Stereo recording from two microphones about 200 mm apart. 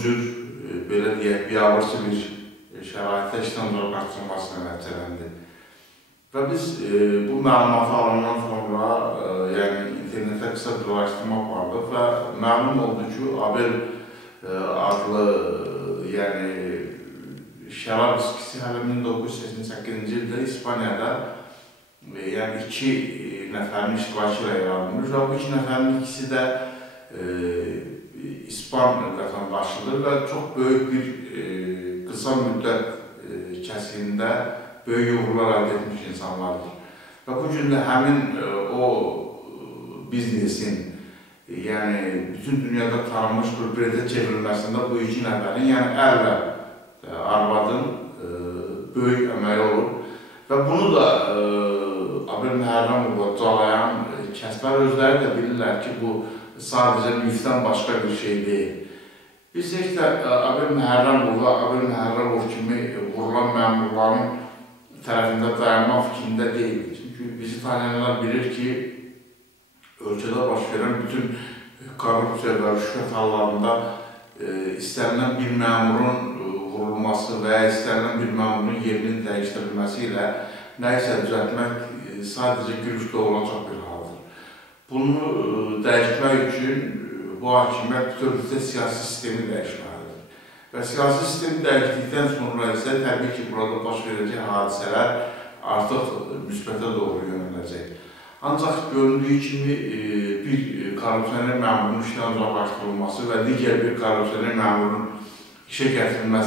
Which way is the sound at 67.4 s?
5° left (ahead or behind).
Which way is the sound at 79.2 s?
5° left (ahead or behind).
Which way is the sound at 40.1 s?
5° left (ahead or behind).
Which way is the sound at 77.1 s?
5° left (ahead or behind).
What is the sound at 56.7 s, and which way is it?
A man's voice, 5° left (ahead or behind).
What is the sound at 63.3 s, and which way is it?
A man's voice, 5° left (ahead or behind).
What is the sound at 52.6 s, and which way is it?
A man's voice, 5° left (ahead or behind).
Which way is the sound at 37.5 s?
5° left (ahead or behind).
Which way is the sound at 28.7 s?
5° left (ahead or behind).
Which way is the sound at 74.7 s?
5° left (ahead or behind).